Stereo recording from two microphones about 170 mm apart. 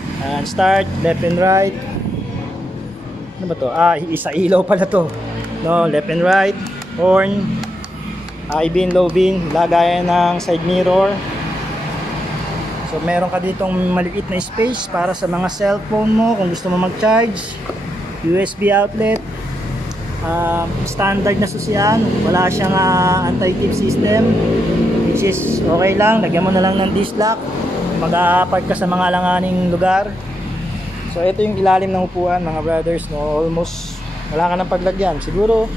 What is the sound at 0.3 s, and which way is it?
Speech, centre (ahead or behind).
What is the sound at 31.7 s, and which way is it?
Speech, 5° right (ahead or behind).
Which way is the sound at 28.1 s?
10° right (ahead or behind).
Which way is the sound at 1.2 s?
15° right (ahead or behind).